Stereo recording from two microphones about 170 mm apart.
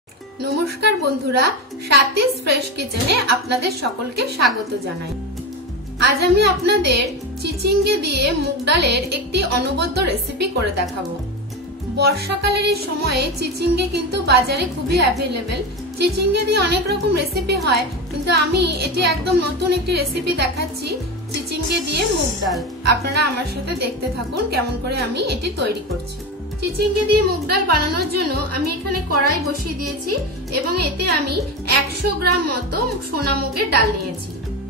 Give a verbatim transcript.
नमस्कार बंधुरा, स्वातिस फ्रेश किचेने आपनादेर सकलके स्वागत जानाई। आज आमी आपनादेर चिचिंगे दिए मुग डालेर एकटी अनबद्ध रेसिपि करे देखाबो। बर्षाकालेर এই সময়ে চিচিঙ্গে কিন্তু বাজারে খুবই अवेलेबल। চিচিঙ্গে দিয়ে অনেক রকম রেসিপি হয়, কিন্তু আমি এটি একদম নতুন একটি রেসিপি দেখাচ্ছি, চিচিঙ্গে দিয়ে মুগ ডাল। আপনারা আমার সাথে দেখতে থাকুন কেমন করে আমি এটি তৈরি করছি। চিচিঙ্গে দিয়ে মুগ ডাল বানানোর জন্য আমি এখানে কড়াই বসিয়ে দিয়েছি এবং এতে আমি একশো গ্রাম মতো সোনা মুগের ডাল নিয়েছি।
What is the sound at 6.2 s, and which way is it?
A woman's voice, 75° right (ahead or behind).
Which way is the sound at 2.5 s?
70° right (ahead or behind).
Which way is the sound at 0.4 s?
75° right (ahead or behind).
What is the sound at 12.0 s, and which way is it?
A woman's voice, 75° right (ahead or behind).